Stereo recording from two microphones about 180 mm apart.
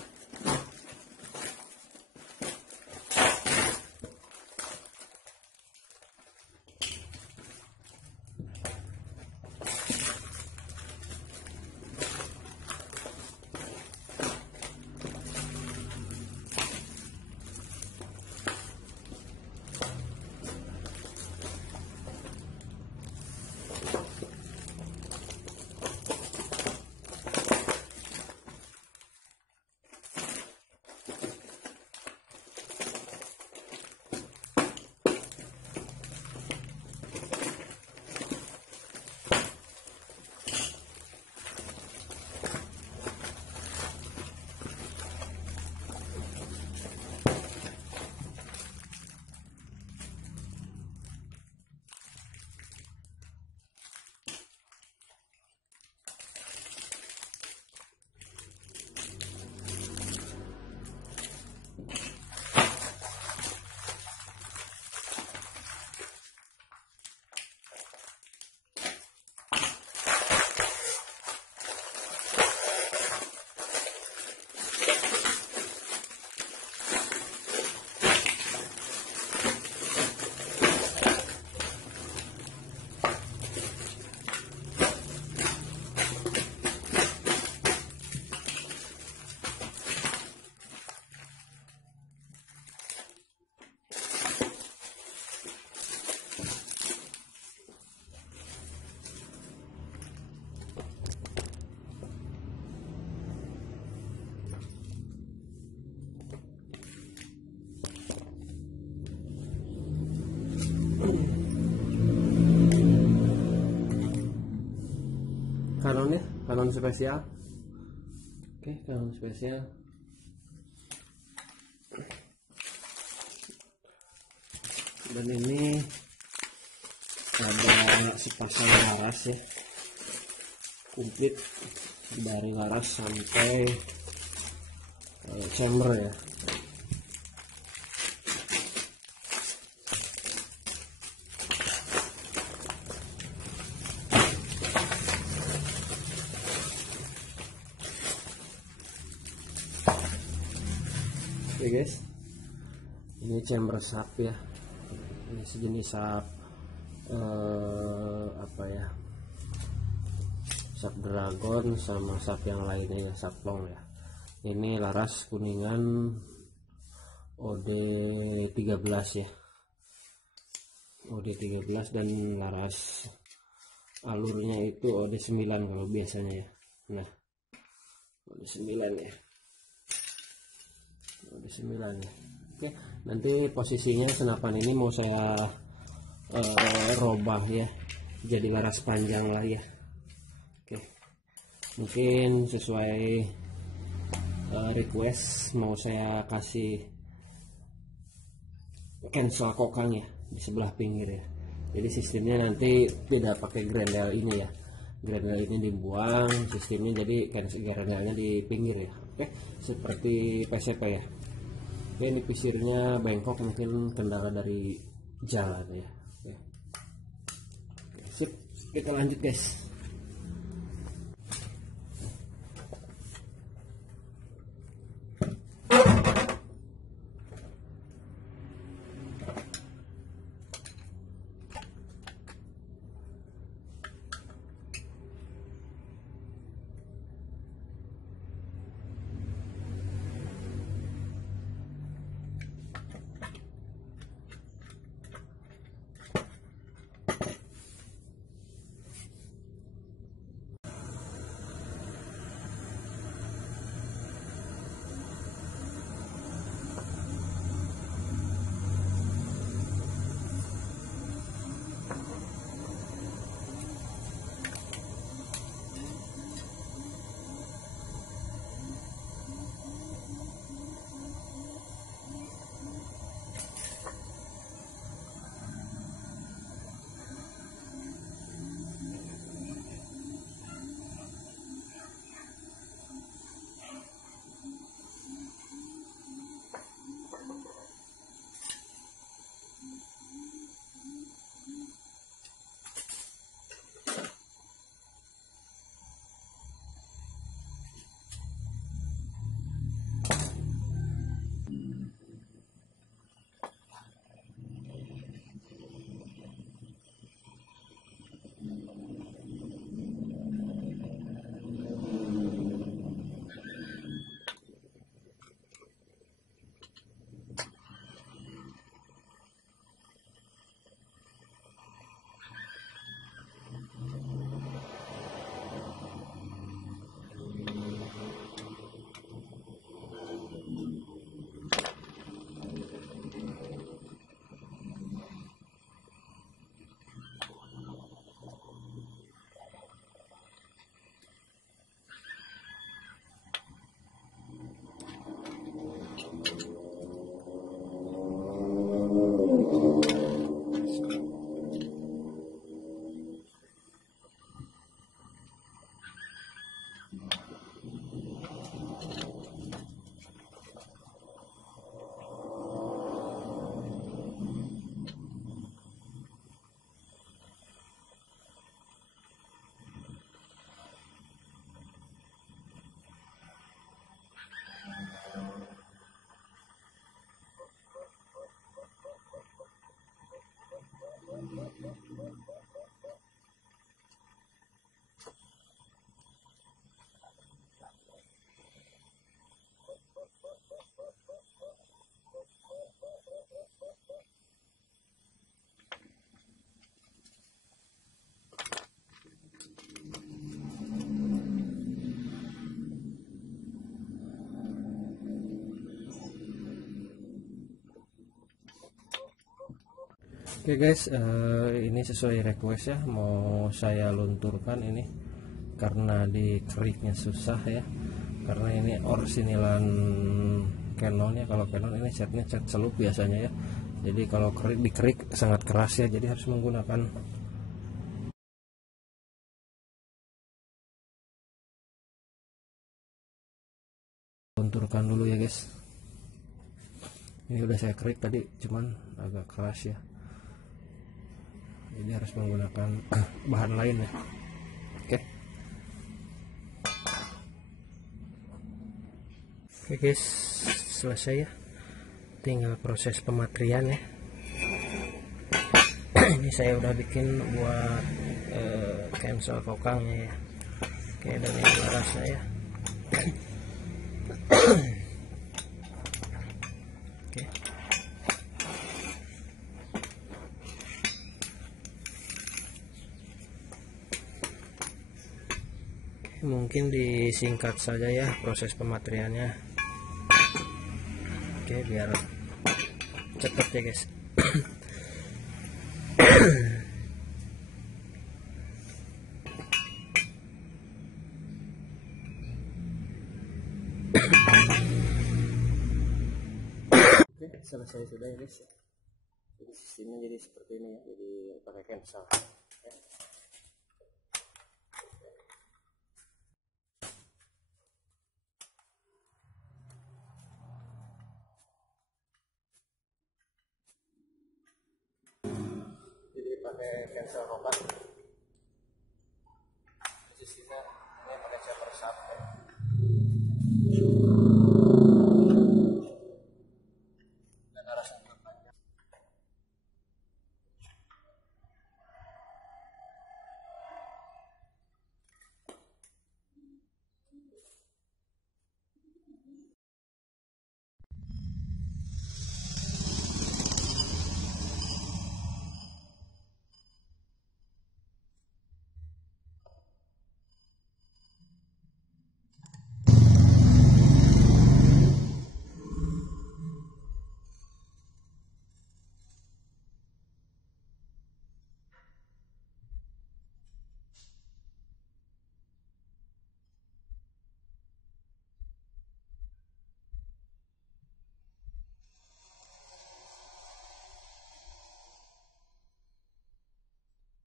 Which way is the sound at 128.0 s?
45° right (ahead or behind).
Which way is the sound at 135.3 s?
30° right (ahead or behind).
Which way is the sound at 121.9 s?
60° right (ahead or behind).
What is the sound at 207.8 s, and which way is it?
A man's voice, 30° right (ahead or behind).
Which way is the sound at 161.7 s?
25° right (ahead or behind).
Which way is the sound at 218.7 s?
40° right (ahead or behind).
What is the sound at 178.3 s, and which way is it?
A man's voice, 30° right (ahead or behind).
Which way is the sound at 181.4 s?
25° right (ahead or behind).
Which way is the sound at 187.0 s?
30° right (ahead or behind).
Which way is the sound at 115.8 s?
15° right (ahead or behind).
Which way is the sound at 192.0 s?
40° right (ahead or behind).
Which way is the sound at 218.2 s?
25° right (ahead or behind).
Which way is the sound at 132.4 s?
35° right (ahead or behind).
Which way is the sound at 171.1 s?
35° right (ahead or behind).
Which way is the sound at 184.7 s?
35° right (ahead or behind).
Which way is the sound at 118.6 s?
40° right (ahead or behind).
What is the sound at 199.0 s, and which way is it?
Speech, 35° right (ahead or behind).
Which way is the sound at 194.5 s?
35° right (ahead or behind).